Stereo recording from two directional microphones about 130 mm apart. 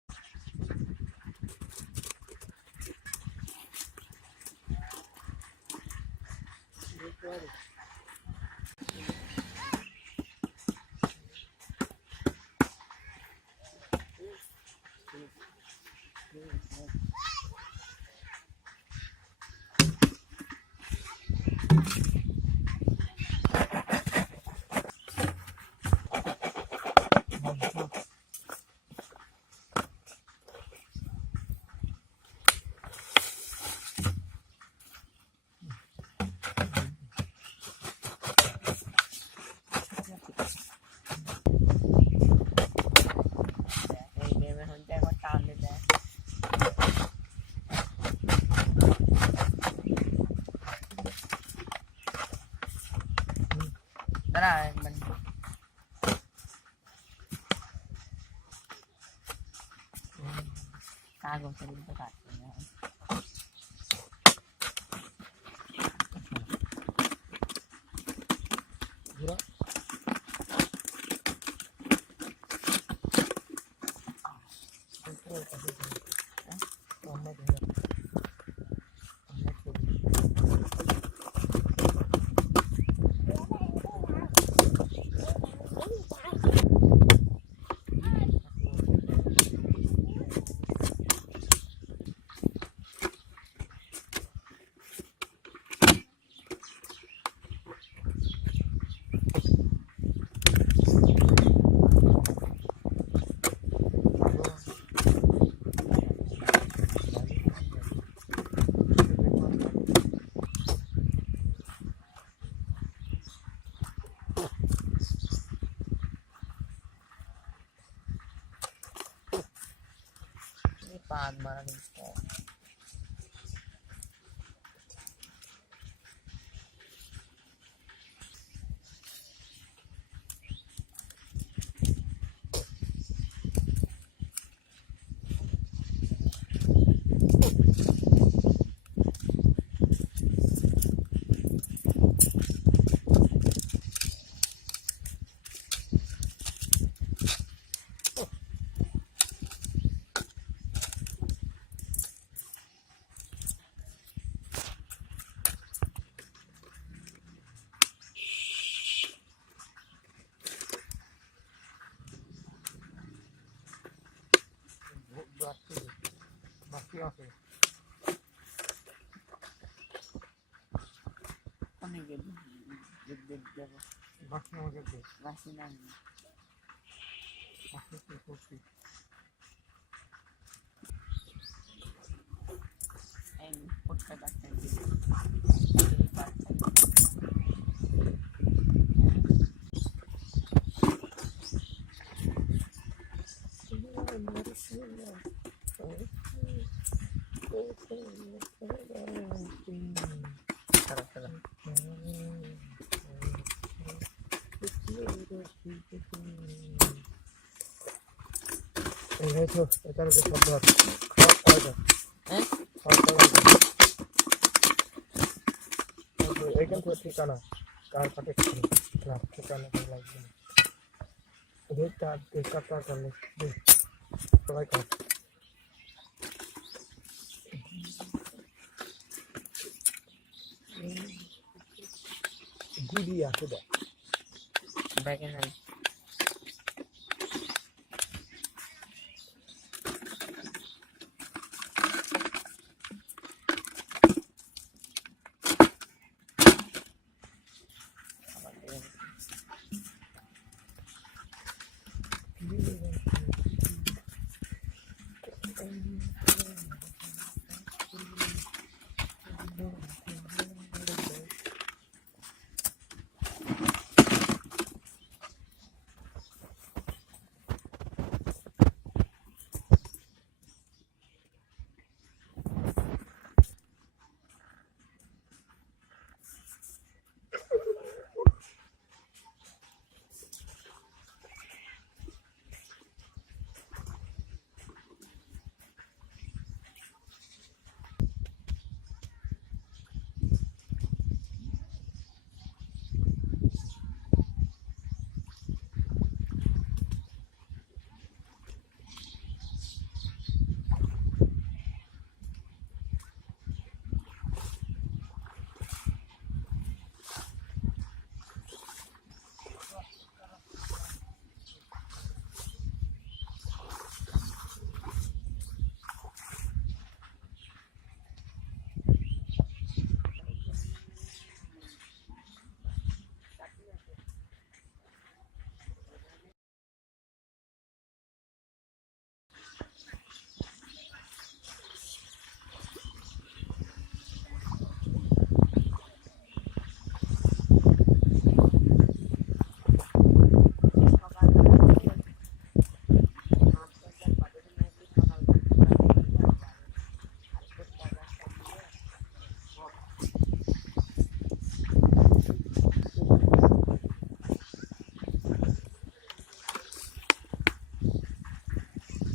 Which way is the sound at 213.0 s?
55° left (ahead or behind).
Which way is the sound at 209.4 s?
65° left (ahead or behind).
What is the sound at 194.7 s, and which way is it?
Speech, 45° left (ahead or behind).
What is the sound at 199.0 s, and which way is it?
Dog, 60° left (ahead or behind).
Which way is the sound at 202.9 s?
65° left (ahead or behind).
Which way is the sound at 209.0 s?
45° left (ahead or behind).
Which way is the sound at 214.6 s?
60° left (ahead or behind).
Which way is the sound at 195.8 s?
75° left (ahead or behind).